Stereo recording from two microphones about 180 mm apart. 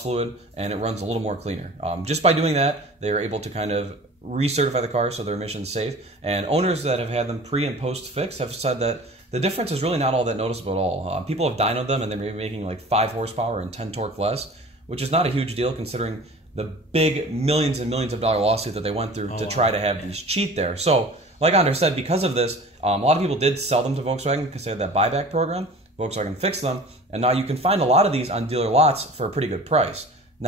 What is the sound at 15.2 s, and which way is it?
Speech, 35° right (ahead or behind).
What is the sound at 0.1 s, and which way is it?
Speech, 35° right (ahead or behind).